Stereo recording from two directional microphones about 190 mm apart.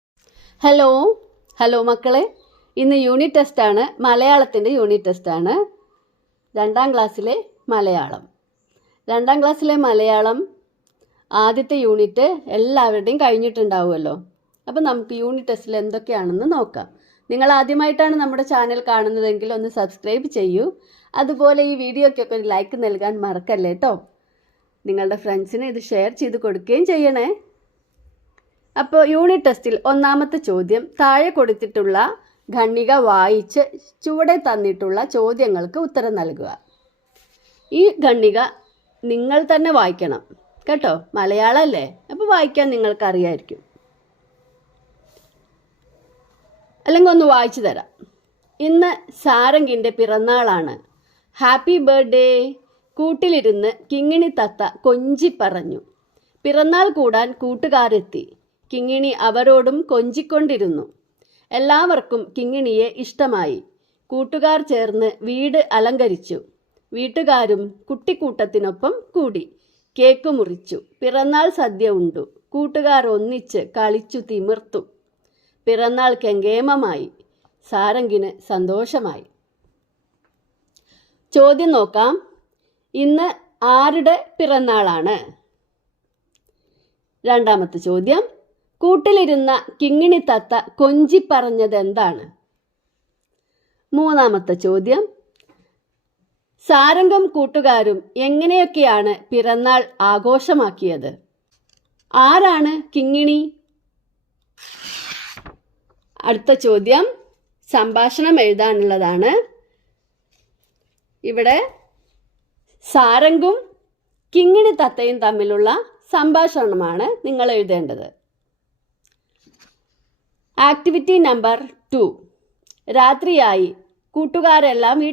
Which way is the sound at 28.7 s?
35° right (ahead or behind).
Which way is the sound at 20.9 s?
30° right (ahead or behind).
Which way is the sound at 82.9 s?
30° right (ahead or behind).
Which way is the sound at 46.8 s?
35° right (ahead or behind).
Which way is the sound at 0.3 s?
25° right (ahead or behind).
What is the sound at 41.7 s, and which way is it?
Speech, 35° right (ahead or behind).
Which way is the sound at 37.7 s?
30° right (ahead or behind).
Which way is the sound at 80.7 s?
35° right (ahead or behind).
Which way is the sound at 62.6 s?
30° right (ahead or behind).